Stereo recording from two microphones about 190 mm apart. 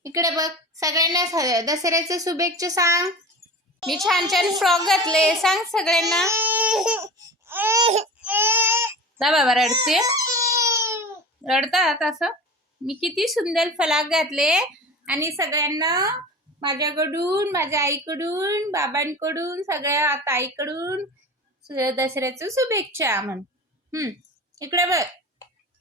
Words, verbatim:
इकडे बघ, सगळ्यांना दसऱ्याचे शुभेच्छा सांग. मी छान छान फ्रॉक घातले, सांग सगळ्यांना. जा बाबा, रडते रडतात असं. मी किती सुंदर फ्रॉक घातले आणि सगळ्यांना माझ्याकडून, माझ्या आईकडून, बाबांकडून, सगळ्या ताईकडून दसऱ्याचं शुभेच्छा म्हण. हम्म इकडे बघ.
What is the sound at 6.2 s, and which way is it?
A woman's voice, 10° right (ahead or behind).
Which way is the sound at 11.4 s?
Centre (ahead or behind).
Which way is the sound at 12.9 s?
Centre (ahead or behind).